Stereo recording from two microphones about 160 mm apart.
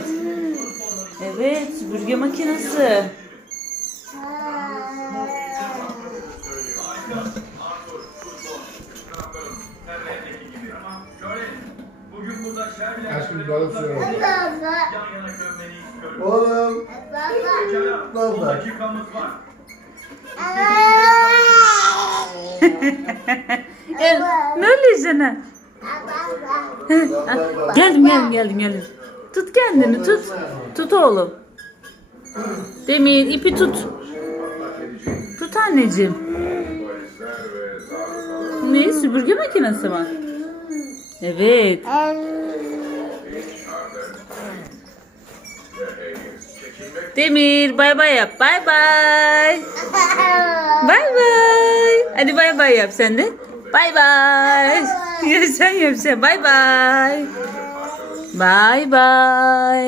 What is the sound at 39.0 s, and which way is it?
A woman's voice, 25° left (ahead or behind).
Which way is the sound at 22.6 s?
10° right (ahead or behind).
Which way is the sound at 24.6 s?
5° right (ahead or behind).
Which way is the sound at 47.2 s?
5° left (ahead or behind).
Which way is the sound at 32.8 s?
25° left (ahead or behind).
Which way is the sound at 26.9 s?
20° left (ahead or behind).